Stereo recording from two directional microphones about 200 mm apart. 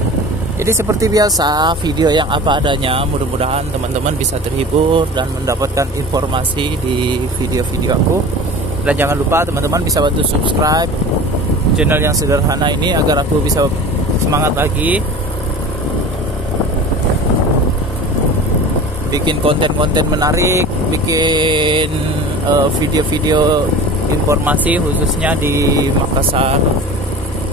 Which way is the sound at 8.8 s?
10° right (ahead or behind).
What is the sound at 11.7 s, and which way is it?
Speech, 10° right (ahead or behind).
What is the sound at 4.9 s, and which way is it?
Speech, 20° right (ahead or behind).